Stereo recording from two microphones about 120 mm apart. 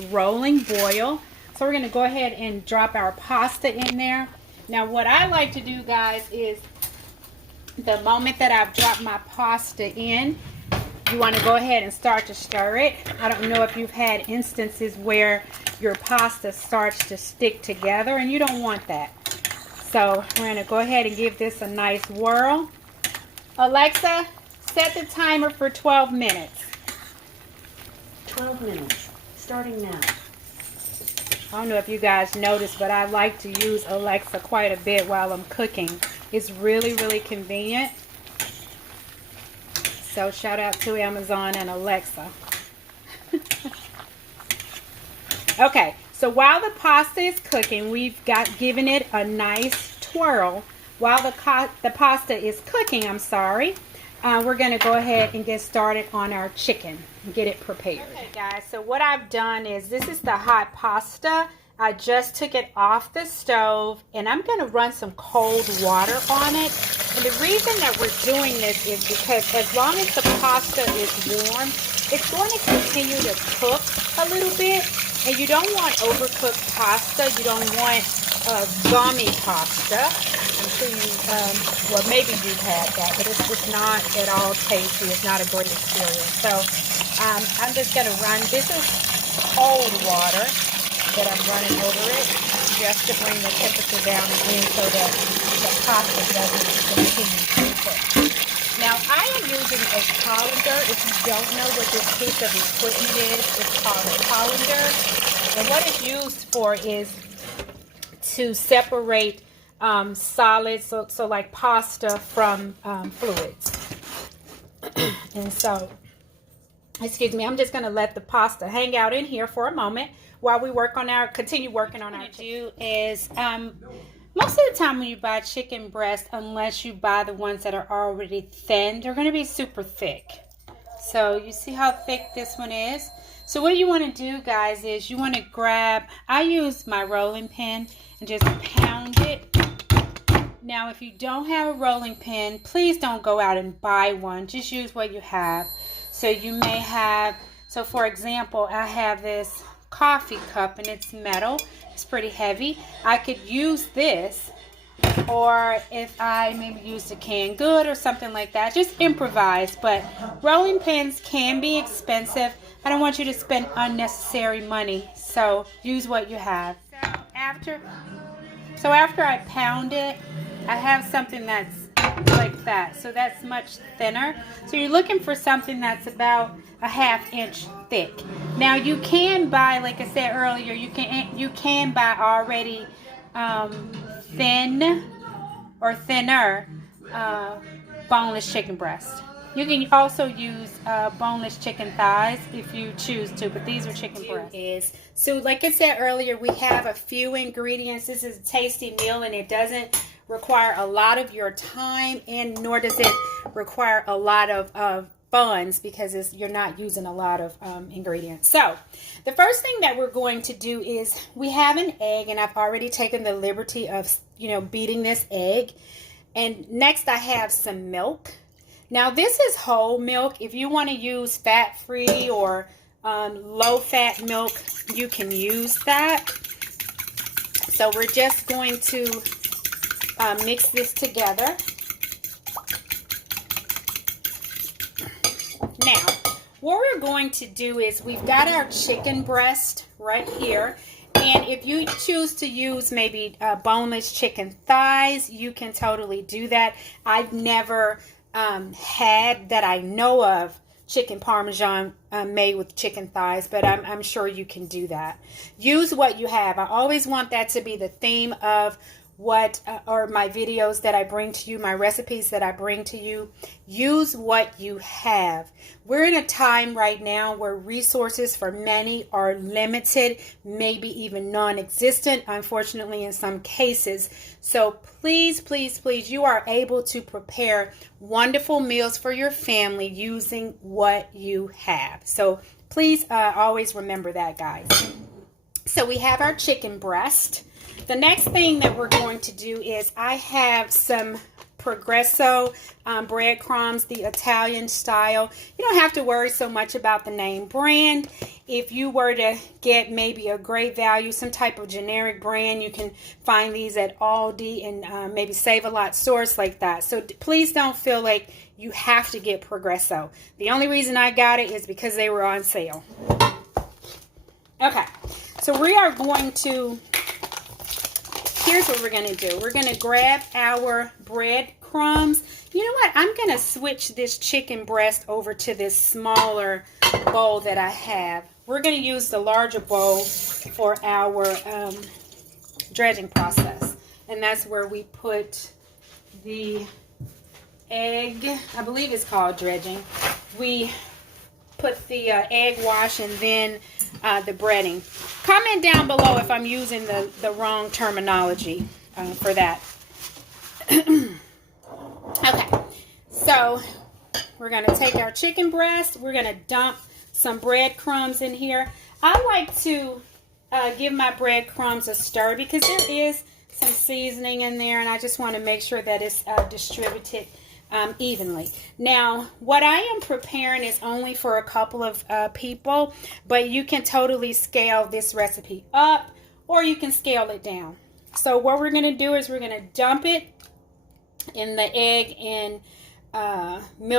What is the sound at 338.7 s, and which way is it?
Speech, 45° left (ahead or behind).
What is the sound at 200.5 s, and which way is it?
Speech, 60° left (ahead or behind).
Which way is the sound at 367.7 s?
45° left (ahead or behind).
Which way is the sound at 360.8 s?
70° left (ahead or behind).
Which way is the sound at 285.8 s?
20° left (ahead or behind).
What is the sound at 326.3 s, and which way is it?
Speech, 15° left (ahead or behind).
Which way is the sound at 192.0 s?
10° right (ahead or behind).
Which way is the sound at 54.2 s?
20° left (ahead or behind).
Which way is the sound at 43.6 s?
5° right (ahead or behind).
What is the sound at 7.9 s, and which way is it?
Speech, 90° right.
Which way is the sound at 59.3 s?
10° right (ahead or behind).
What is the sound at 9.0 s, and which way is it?
A woman's voice, 35° right (ahead or behind).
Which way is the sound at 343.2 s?
20° left (ahead or behind).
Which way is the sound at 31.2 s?
5° left (ahead or behind).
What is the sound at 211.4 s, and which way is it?
A woman's voice, 45° left (ahead or behind).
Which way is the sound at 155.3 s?
20° left (ahead or behind).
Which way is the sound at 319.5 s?
25° left (ahead or behind).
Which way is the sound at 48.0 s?
15° left (ahead or behind).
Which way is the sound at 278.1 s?
10° left (ahead or behind).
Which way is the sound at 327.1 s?
30° left (ahead or behind).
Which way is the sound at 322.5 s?
30° left (ahead or behind).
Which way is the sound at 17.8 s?
10° left (ahead or behind).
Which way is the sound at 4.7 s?
55° right (ahead or behind).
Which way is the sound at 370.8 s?
50° left (ahead or behind).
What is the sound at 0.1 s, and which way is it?
Speech, 5° left (ahead or behind).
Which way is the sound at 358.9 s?
65° left (ahead or behind).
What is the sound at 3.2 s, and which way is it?
Speech, centre (ahead or behind).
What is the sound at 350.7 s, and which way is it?
Throat clearing, 15° left (ahead or behind).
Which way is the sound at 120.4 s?
20° left (ahead or behind).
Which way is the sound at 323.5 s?
Centre (ahead or behind).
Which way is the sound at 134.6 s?
5° left (ahead or behind).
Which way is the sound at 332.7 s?
Centre (ahead or behind).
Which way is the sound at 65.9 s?
25° right (ahead or behind).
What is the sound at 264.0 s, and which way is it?
Speech, 20° left (ahead or behind).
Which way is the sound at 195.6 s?
35° left (ahead or behind).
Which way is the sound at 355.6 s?
50° left (ahead or behind).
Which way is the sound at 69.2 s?
10° left (ahead or behind).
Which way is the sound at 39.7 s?
15° left (ahead or behind).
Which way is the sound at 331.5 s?
25° right (ahead or behind).